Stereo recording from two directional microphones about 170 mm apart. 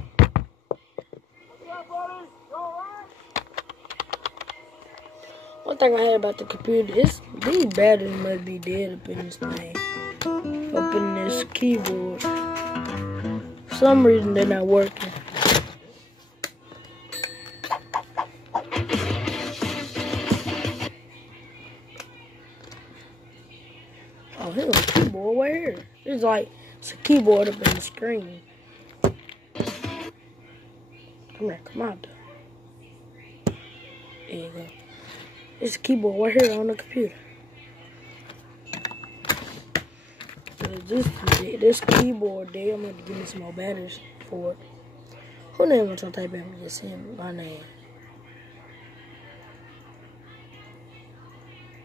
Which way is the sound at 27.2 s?
25° left (ahead or behind).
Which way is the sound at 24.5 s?
20° left (ahead or behind).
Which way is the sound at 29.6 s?
Centre (ahead or behind).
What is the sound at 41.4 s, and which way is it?
Speech, 10° right (ahead or behind).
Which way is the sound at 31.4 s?
15° right (ahead or behind).